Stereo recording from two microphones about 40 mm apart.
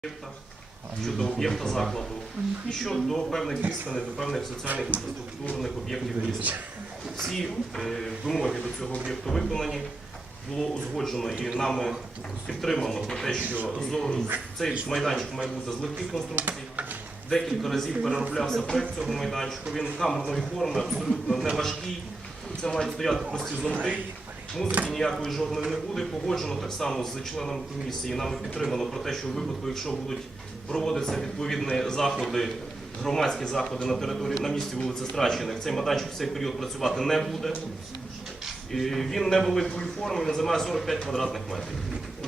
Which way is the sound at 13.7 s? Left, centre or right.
Centre.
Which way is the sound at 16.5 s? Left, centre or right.
Right.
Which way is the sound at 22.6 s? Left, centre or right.
Centre.